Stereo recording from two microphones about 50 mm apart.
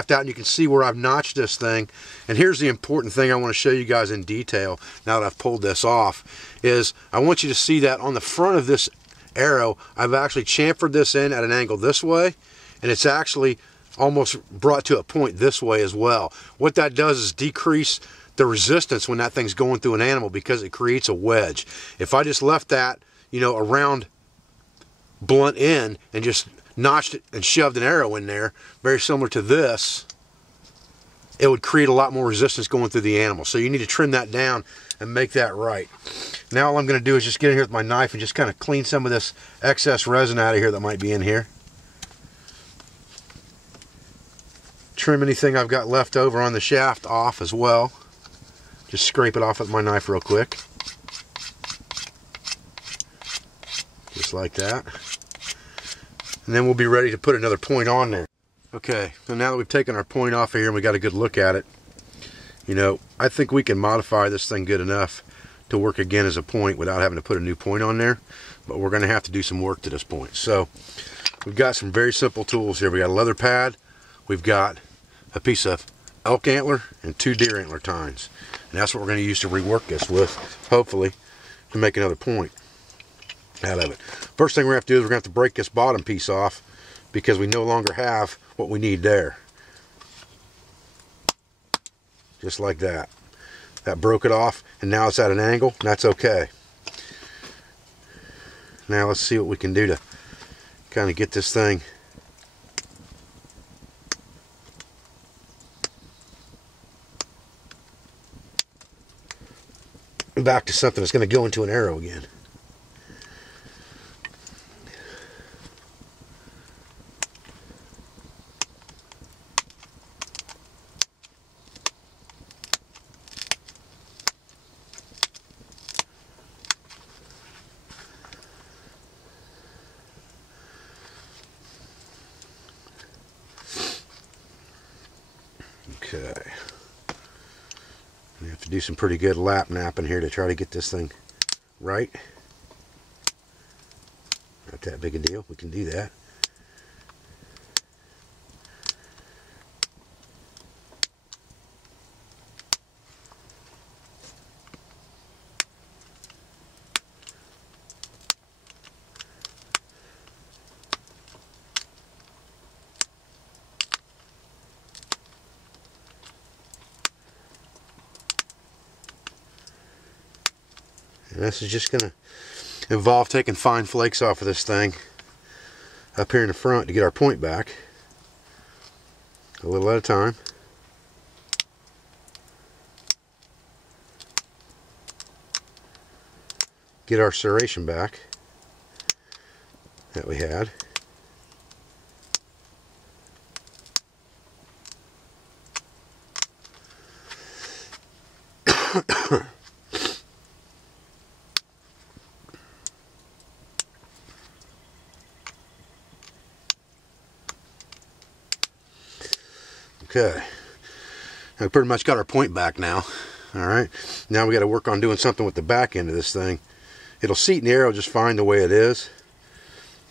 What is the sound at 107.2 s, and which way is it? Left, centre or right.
Tick, centre.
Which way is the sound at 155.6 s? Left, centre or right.
Centre.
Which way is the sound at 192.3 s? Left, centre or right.
Centre.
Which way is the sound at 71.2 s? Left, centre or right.
Centre.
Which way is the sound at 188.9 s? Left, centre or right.
Centre.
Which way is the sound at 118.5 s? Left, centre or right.
Centre.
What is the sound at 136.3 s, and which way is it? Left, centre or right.
Whispering, centre.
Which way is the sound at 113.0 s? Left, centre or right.
Centre.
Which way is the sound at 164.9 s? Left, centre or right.
Centre.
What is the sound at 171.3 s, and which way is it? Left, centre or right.
Speech, centre.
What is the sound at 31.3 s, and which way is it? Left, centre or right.
Speech, centre.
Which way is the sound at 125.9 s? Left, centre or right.
Centre.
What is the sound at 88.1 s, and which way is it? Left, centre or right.
Speech, centre.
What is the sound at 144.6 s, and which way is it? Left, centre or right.
Camera, centre.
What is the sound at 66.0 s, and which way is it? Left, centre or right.
Speech, centre.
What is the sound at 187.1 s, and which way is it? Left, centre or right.
Speech, centre.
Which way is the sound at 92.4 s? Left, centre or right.
Centre.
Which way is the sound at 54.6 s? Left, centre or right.
Centre.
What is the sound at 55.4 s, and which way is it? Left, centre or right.
Rub, centre.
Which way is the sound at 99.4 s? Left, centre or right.
Centre.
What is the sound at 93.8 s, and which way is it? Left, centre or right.
Speech, centre.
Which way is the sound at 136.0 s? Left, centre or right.
Centre.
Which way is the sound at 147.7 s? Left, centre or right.
Centre.